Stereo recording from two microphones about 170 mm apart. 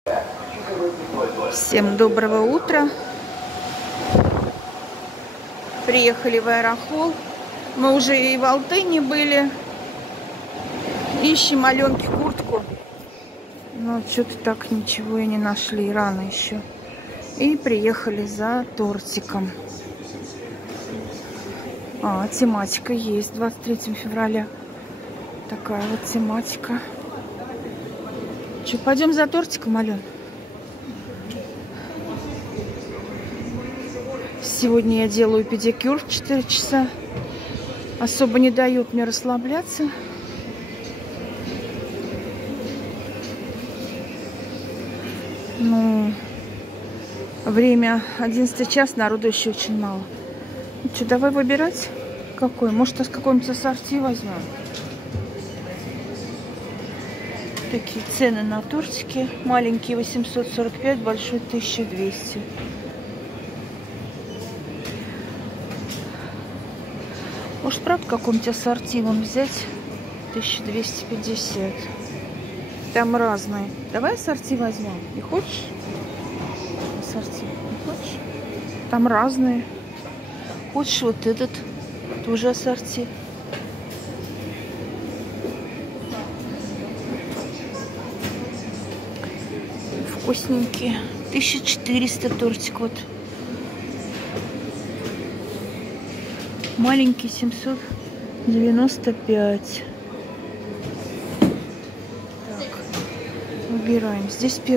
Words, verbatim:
Всем доброго утра. Приехали в Аэрохолл. Мы уже и в Алтыне были. Ищем Аленке куртку. Но что-то так ничего и не нашли. Рано еще. И приехали за тортиком. А, тематика есть двадцать третьего февраля. Такая вот тематика. Что, пойдем за тортиком, Ален? Сегодня я делаю педикюр в четыре часа. Особо не дают мне расслабляться. Ну, время одиннадцатый час, народу еще очень мало. Ну, что, давай выбирать какой? Может, с какой-нибудь ассорти возьмем? Такие цены на тортики. Маленький восемьсот сорок пять, большой тысяча двести. Может, правда, какой-нибудь ассорти вон взять? тысяча двести пятьдесят. Там разные. Давай ассорти возьмем. Не хочешь? Ассорти. Не хочешь? Там разные. Хочешь вот этот? Тоже ассорти. Вкусненькие. тысяча четыреста тортик вот. Маленький семьсот девяносто пять. Так, выбираем. Здесь первый.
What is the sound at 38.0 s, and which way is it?
A woman's voice, 20° left (ahead or behind).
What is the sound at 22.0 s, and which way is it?
Speech, 10° left (ahead or behind).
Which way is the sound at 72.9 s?
5° right (ahead or behind).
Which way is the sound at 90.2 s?
5° left (ahead or behind).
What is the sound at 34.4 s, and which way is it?
A woman's voice, 25° left (ahead or behind).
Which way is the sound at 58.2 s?
5° left (ahead or behind).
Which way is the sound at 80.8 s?
5° left (ahead or behind).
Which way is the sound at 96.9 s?
10° left (ahead or behind).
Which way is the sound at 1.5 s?
20° left (ahead or behind).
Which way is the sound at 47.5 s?
15° left (ahead or behind).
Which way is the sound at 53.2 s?
5° left (ahead or behind).